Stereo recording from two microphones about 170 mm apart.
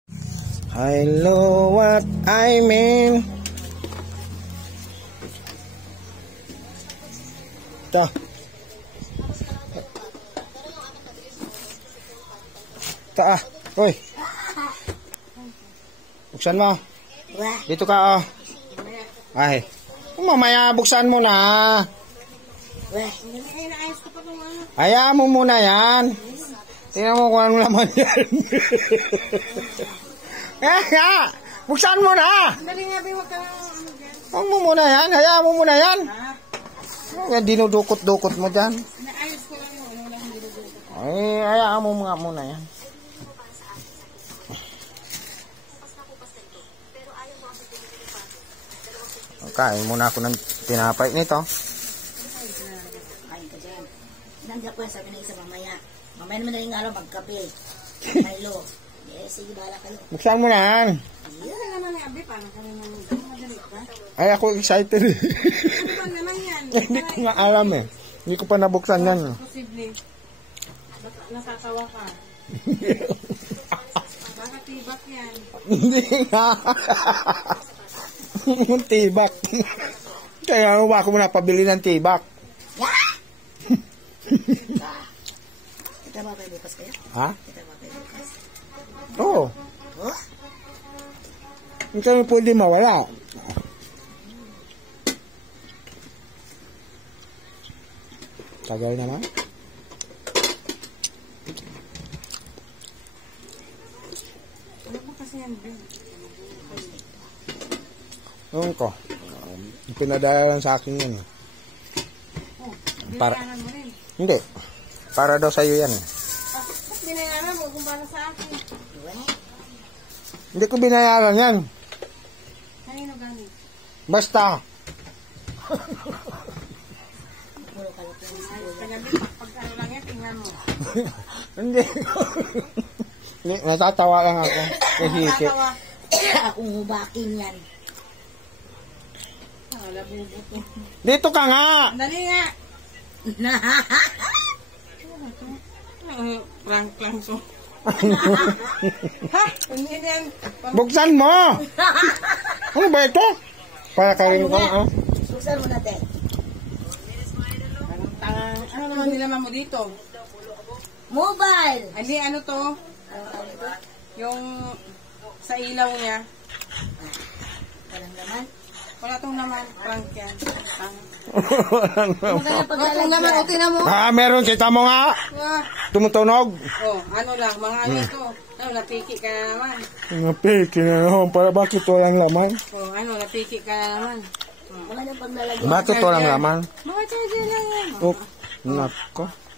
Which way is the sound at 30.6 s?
45° right (ahead or behind).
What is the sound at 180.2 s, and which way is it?
Speech, 45° right (ahead or behind).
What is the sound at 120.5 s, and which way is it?
Speech, 20° right (ahead or behind).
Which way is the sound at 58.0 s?
45° right (ahead or behind).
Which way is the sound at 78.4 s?
40° right (ahead or behind).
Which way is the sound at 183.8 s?
30° right (ahead or behind).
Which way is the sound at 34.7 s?
40° right (ahead or behind).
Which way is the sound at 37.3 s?
35° right (ahead or behind).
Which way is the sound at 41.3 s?
Centre (ahead or behind).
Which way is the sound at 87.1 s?
30° right (ahead or behind).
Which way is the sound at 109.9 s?
30° right (ahead or behind).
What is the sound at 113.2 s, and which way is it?
Speech, 35° right (ahead or behind).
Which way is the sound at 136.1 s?
25° right (ahead or behind).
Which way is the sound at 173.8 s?
35° right (ahead or behind).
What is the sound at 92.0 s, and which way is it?
Speech, 40° right (ahead or behind).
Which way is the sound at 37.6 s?
15° right (ahead or behind).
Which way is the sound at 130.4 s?
25° right (ahead or behind).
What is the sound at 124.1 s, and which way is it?
Speech, 30° right (ahead or behind).